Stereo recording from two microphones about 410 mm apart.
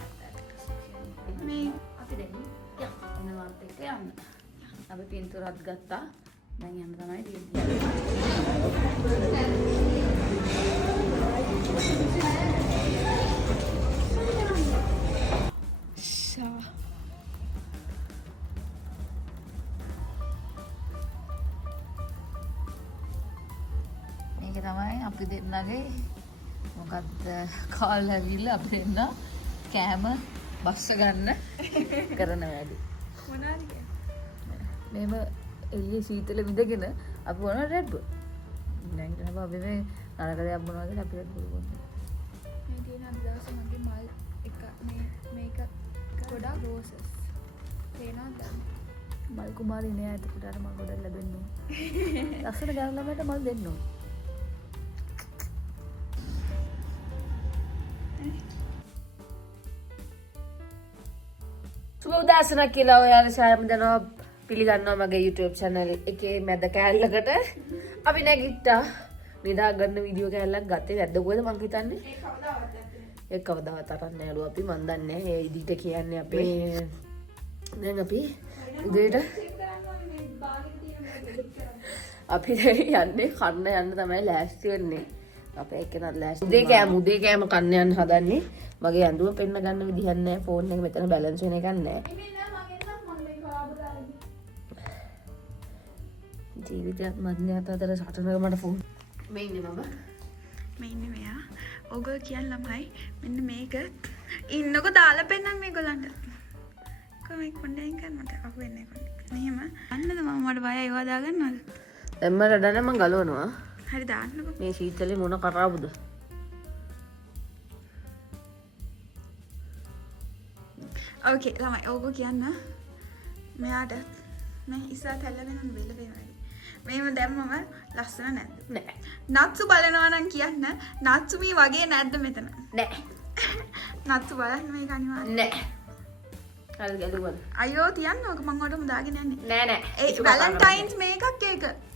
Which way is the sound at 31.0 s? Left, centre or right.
Left.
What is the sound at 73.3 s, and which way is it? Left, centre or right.
A woman's voice, centre.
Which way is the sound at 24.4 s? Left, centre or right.
Centre.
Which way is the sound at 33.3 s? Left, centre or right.
Left.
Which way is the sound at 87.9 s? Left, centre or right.
Centre.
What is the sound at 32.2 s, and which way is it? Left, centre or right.
Speech, centre.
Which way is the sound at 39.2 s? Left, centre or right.
Centre.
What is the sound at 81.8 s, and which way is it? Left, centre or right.
A woman's voice, centre.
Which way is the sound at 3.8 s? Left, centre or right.
Centre.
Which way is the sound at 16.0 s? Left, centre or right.
Centre.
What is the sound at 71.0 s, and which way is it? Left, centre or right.
A woman's voice, centre.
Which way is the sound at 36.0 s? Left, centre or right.
Centre.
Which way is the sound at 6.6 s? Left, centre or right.
Centre.